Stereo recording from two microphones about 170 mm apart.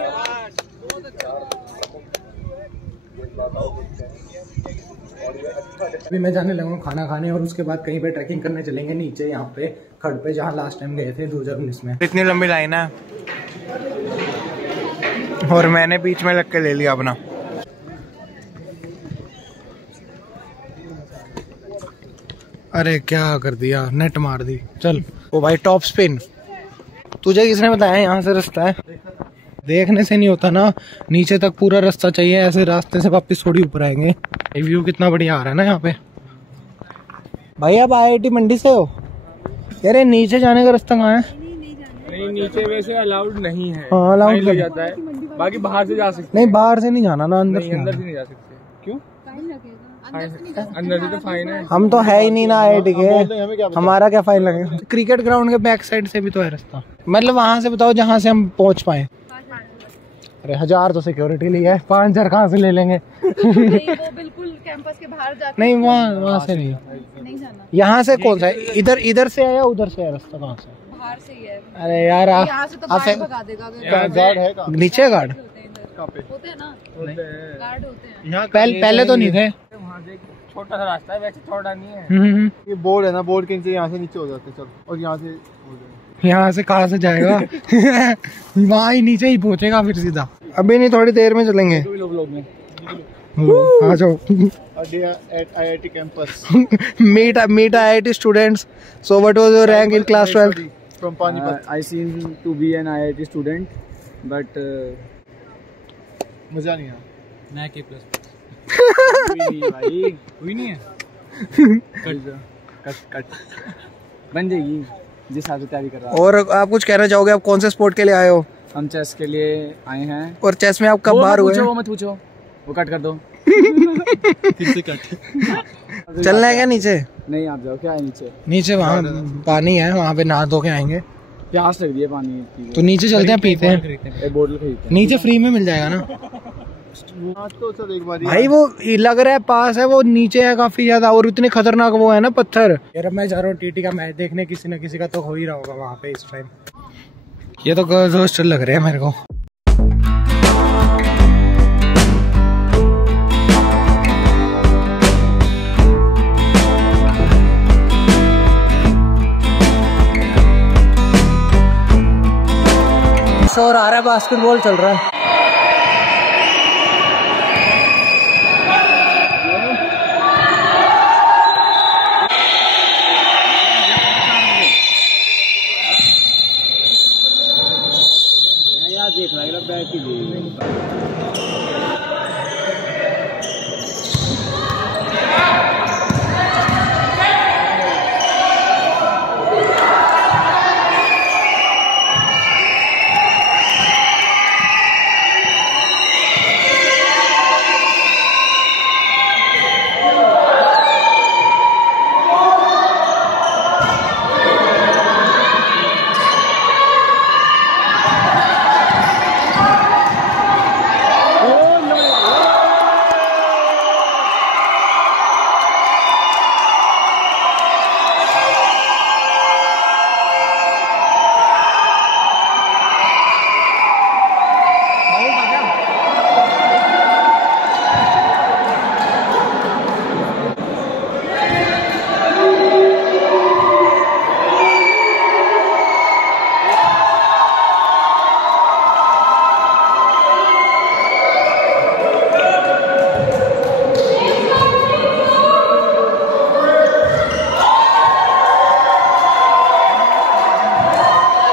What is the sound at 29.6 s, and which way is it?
Speech, 25° right (ahead or behind).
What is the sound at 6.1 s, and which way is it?
Speech, 20° right (ahead or behind).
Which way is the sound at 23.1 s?
20° left (ahead or behind).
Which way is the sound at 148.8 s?
25° right (ahead or behind).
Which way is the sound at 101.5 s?
15° right (ahead or behind).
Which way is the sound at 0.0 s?
75° right (ahead or behind).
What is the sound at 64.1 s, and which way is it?
Speech, 50° left (ahead or behind).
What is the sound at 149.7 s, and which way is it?
Music, centre (ahead or behind).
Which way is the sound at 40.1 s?
5° right (ahead or behind).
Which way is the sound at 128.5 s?
Centre (ahead or behind).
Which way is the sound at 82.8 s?
20° left (ahead or behind).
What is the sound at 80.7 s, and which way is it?
Speech, 10° left (ahead or behind).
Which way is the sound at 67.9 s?
20° right (ahead or behind).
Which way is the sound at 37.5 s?
35° right (ahead or behind).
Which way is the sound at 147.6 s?
10° right (ahead or behind).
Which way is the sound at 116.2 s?
Centre (ahead or behind).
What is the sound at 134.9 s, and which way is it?
Speech, 45° right (ahead or behind).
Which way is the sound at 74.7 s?
15° right (ahead or behind).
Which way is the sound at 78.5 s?
5° left (ahead or behind).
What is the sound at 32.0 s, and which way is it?
Speech, 30° right (ahead or behind).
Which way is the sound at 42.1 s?
40° right (ahead or behind).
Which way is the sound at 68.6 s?
25° right (ahead or behind).